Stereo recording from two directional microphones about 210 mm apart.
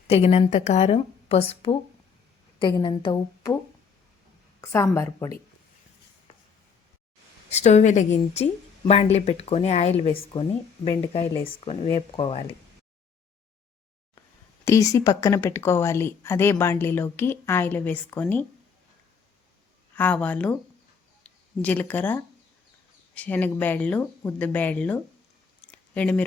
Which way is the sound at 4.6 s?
15° left (ahead or behind).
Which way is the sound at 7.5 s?
35° left (ahead or behind).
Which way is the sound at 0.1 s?
30° left (ahead or behind).